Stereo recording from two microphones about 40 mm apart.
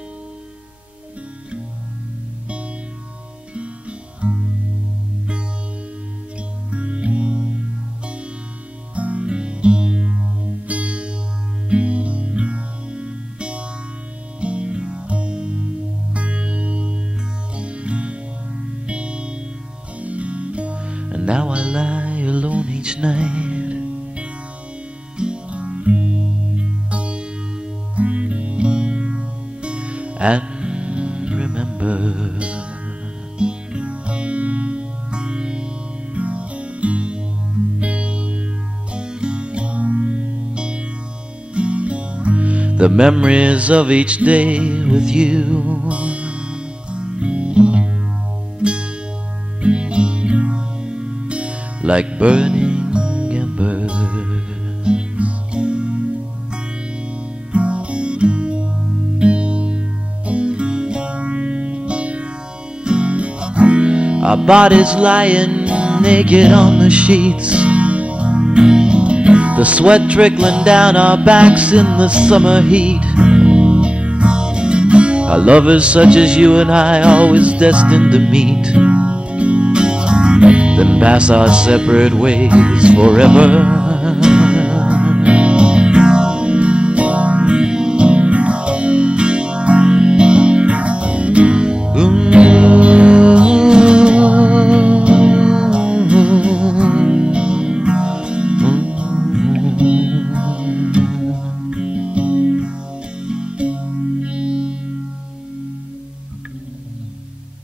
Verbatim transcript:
And now I lie alone each night, and remember the memories of each day with you. Like burning embers, our bodies lying naked on the sheets, the sweat trickling down our backs in the summer heat. Our lovers such as you and I, always destined to meet, then pass our separate ways forever.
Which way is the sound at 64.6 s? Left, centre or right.
Right.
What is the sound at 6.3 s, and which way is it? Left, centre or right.
Music, right.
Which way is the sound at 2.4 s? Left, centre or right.
Right.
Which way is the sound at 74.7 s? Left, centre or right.
Right.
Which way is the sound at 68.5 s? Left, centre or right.
Right.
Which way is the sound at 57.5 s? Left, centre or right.
Right.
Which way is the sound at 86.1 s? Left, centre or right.
Right.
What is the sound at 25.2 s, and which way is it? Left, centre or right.
Music, right.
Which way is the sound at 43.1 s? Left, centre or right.
Right.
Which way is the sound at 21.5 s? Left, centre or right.
Right.